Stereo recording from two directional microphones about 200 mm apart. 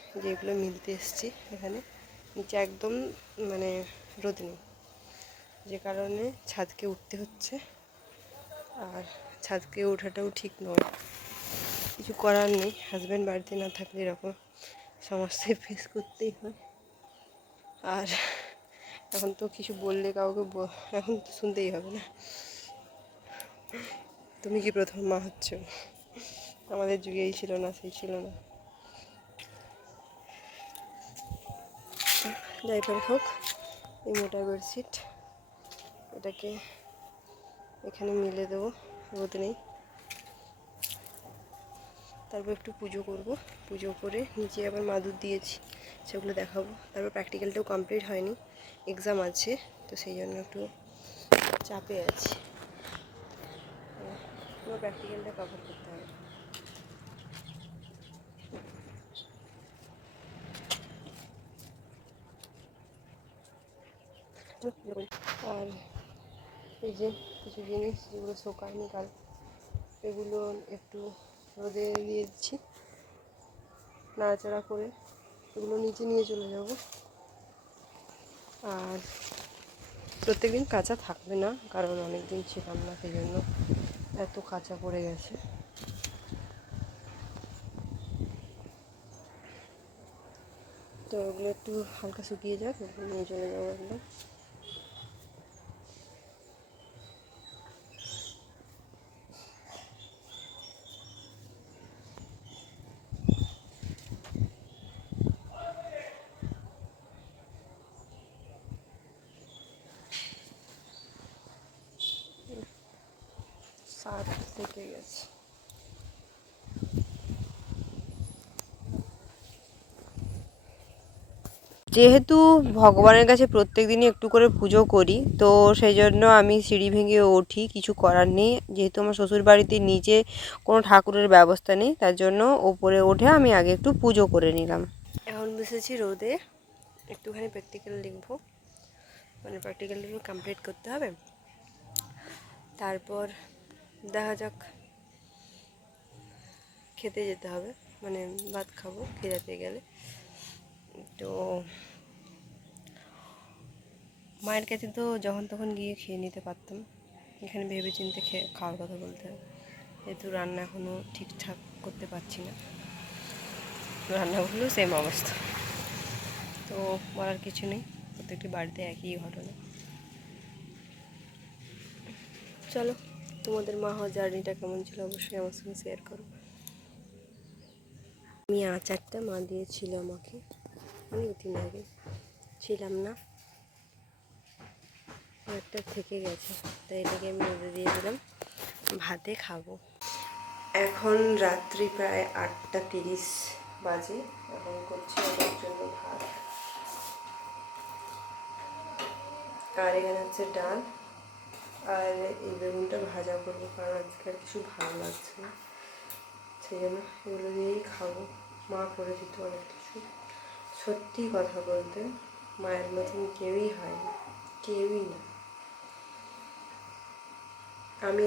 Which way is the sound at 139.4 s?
Centre (ahead or behind).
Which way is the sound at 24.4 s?
5° left (ahead or behind).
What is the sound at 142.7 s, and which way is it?
A woman's voice, 10° right (ahead or behind).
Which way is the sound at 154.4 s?
Centre (ahead or behind).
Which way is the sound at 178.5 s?
5° right (ahead or behind).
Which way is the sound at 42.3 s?
Centre (ahead or behind).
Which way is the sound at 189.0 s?
10° right (ahead or behind).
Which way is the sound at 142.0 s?
10° right (ahead or behind).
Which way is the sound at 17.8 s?
Centre (ahead or behind).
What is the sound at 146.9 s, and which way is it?
Speech, 5° right (ahead or behind).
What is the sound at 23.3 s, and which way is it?
Music, centre (ahead or behind).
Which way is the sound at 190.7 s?
10° right (ahead or behind).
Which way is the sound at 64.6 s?
Centre (ahead or behind).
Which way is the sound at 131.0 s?
5° left (ahead or behind).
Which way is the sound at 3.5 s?
5° right (ahead or behind).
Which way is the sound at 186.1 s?
15° right (ahead or behind).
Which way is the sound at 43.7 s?
Centre (ahead or behind).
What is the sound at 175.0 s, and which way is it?
A woman's voice, 10° right (ahead or behind).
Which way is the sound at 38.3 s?
5° right (ahead or behind).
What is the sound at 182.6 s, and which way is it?
Speech, 5° right (ahead or behind).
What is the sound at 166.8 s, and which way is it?
Speech, 5° left (ahead or behind).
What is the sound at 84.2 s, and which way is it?
Speech, 10° right (ahead or behind).